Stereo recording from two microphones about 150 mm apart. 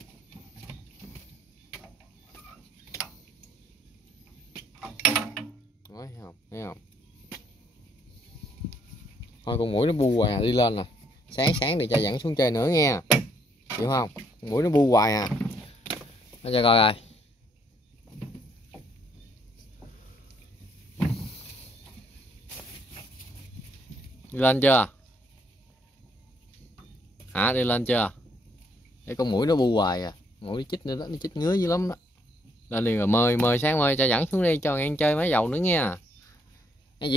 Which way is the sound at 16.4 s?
40° left (ahead or behind).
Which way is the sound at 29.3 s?
30° left (ahead or behind).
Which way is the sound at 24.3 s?
10° left (ahead or behind).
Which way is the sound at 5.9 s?
20° left (ahead or behind).